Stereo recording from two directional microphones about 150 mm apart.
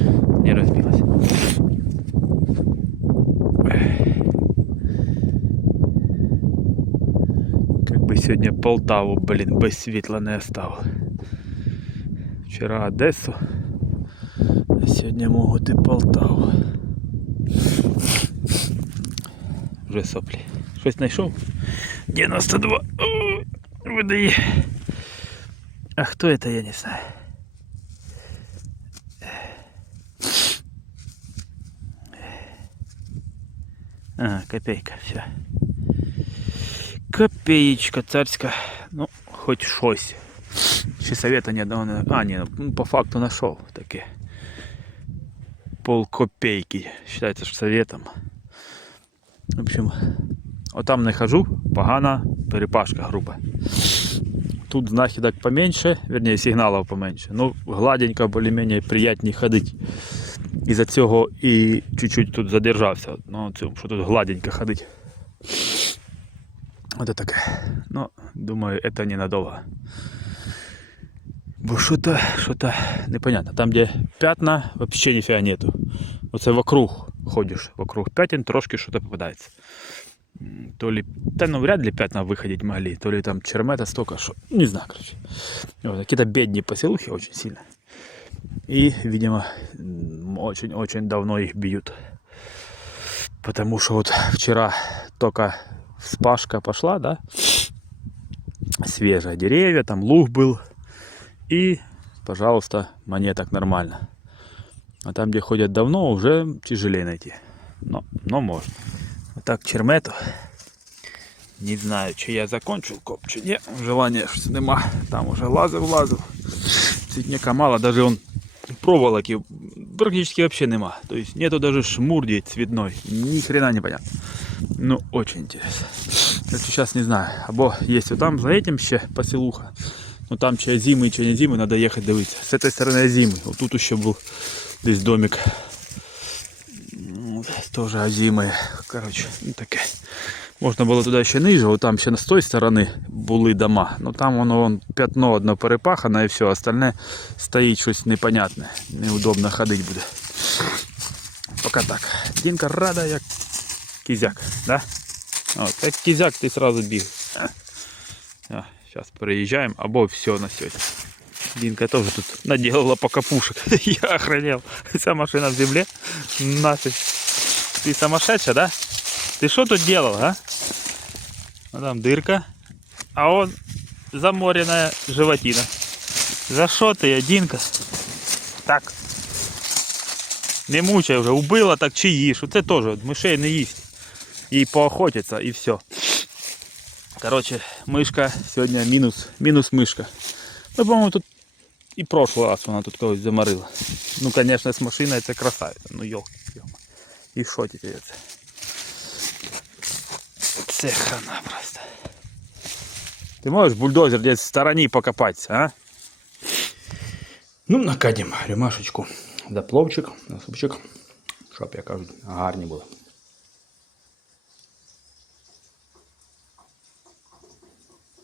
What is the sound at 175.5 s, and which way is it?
Speech, centre (ahead or behind).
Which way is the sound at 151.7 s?
35° left (ahead or behind).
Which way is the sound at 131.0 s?
35° left (ahead or behind).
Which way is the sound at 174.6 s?
5° left (ahead or behind).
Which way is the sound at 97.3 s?
45° left (ahead or behind).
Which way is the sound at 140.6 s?
10° right (ahead or behind).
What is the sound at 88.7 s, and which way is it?
Speech, 25° left (ahead or behind).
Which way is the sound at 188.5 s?
25° left (ahead or behind).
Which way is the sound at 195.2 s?
5° left (ahead or behind).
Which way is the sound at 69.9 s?
30° left (ahead or behind).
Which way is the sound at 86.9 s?
20° left (ahead or behind).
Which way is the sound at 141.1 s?
15° left (ahead or behind).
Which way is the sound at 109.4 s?
25° left (ahead or behind).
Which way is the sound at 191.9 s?
40° left (ahead or behind).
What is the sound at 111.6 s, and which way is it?
Speech, 10° left (ahead or behind).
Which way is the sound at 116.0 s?
25° left (ahead or behind).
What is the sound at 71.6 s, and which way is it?
Speech, 15° left (ahead or behind).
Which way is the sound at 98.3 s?
35° left (ahead or behind).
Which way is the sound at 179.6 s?
25° left (ahead or behind).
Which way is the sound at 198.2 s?
Centre (ahead or behind).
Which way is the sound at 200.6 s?
5° right (ahead or behind).